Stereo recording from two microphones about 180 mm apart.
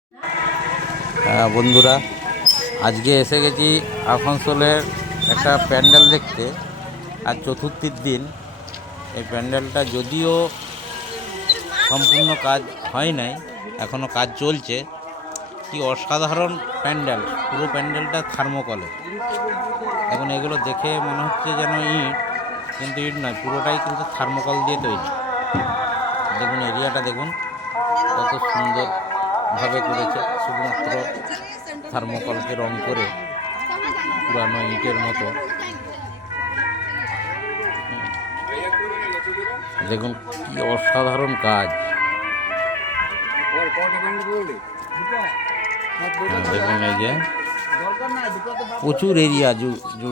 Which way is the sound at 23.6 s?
10° left (ahead or behind).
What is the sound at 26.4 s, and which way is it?
Speech, 10° left (ahead or behind).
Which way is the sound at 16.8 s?
10° left (ahead or behind).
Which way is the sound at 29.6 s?
5° left (ahead or behind).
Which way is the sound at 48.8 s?
10° left (ahead or behind).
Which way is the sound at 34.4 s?
10° left (ahead or behind).